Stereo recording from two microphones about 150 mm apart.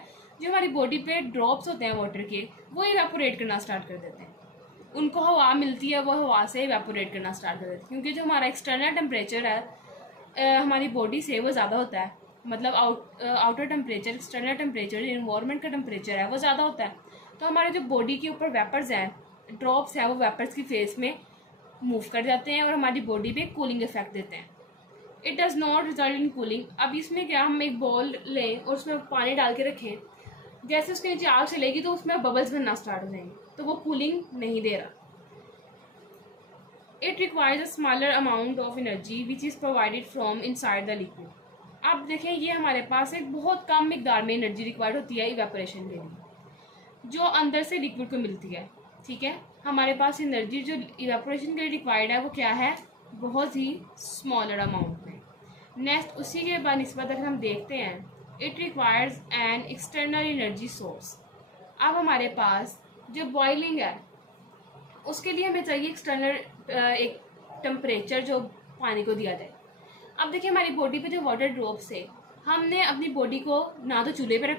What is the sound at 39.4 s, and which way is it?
A woman's voice, 90° left.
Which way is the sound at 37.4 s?
90° left.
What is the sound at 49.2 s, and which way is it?
A woman's voice, 90° left.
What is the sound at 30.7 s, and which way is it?
A woman's voice, 90° left.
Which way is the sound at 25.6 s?
90° left.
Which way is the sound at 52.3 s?
90° left.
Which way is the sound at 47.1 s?
90° left.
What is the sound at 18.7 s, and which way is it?
A woman's voice, 90° left.